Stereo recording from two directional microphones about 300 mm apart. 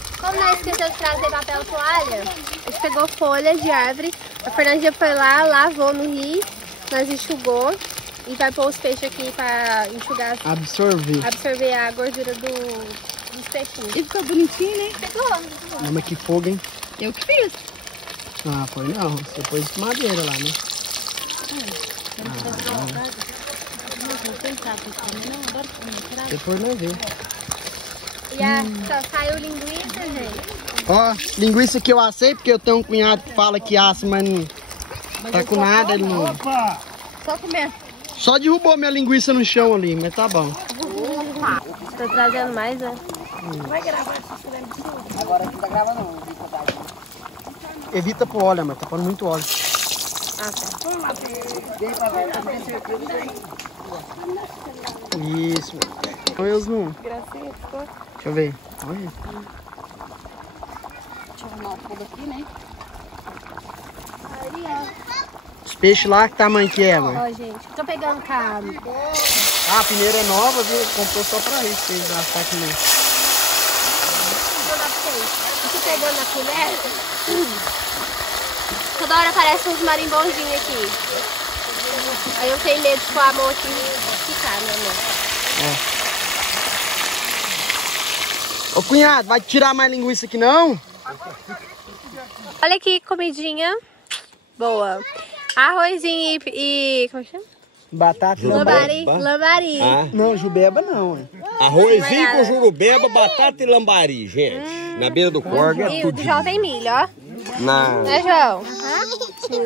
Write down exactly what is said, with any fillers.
Como nós esqueceu de trazer papel toalha, a gente pegou folhas de árvore. A Fernandinha foi lá, lavou no rio, nós enxugou e vai pôr os peixes aqui pra enxugar. Absorver. Absorver a gordura do, dos peixinhos. E ficou bonitinho, né? Ficou. Não, mas que fogo, hein? Eu que fiz. Ah, foi não. Você pôs de madeira lá, né? Ah, depois nós vemos. E a, hum. só saiu linguiça, gente. Ó, linguiça que eu assei, porque eu tenho um cunhado que fala que assa, mas não mas tá com nada. Ele não... Opa! Só comer. Só derrubou minha linguiça no chão ali, mas tá bom. Opa. Tô trazendo mais, né? Hum. Vai gravar se tiver tudo. Agora aqui tá gravando não. Evita pro óleo, mas tá pondo muito óleo. Ah, tá. Vamos lá, vem pra ver, não tem certeza. Isso. Olha eu não. Gracinha, ficou. Deixa eu ver. Olha. Deixa eu arrumar o fogo aqui, né? Aí, ó. Os peixes lá, que tamanho que é, mãe? Ó, gente, tô pegando carne. Ah, a peneira é nova, viu? Comprou só pra isso, pra eles assar aqui mesmo. Vou dar pra vocês. Eu tô pegando a colher. Hum. Toda hora aparecem uns marimbonzinhos aqui. Aí eu tenho medo de pôr a mão aqui e ficar, meu amor. É. Ô cunhado, vai tirar mais linguiça aqui não? Olha aqui, comidinha boa. Arrozinho e... e como é que chama? Batata lambari. Lambari. Ah. Não, jubeba não. Hein? Arrozinho com jurubeba, batata e lambari, gente. Hum. Na beira do corga é tudo. E o do João tem milho, ó. Não. Né, João?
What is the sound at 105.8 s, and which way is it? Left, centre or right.
Speech, centre.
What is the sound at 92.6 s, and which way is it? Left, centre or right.
Speech, centre.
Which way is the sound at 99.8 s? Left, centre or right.
Right.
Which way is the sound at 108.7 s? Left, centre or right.
Centre.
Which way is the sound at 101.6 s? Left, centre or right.
Right.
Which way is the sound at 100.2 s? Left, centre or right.
Left.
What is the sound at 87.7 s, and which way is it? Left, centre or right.
Water, centre.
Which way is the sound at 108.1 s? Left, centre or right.
Centre.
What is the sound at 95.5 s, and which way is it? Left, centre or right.
Speech, centre.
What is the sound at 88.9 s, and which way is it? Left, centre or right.
Speech, left.